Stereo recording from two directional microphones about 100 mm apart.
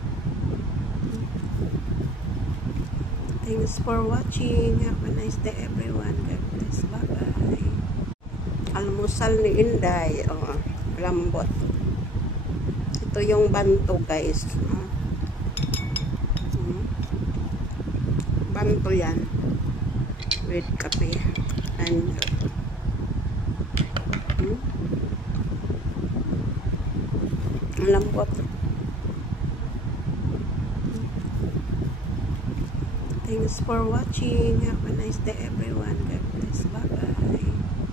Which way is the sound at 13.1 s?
25° left (ahead or behind).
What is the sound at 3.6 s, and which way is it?
Speech, 20° left (ahead or behind).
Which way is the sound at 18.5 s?
25° left (ahead or behind).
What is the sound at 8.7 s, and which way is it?
Speech, 25° left (ahead or behind).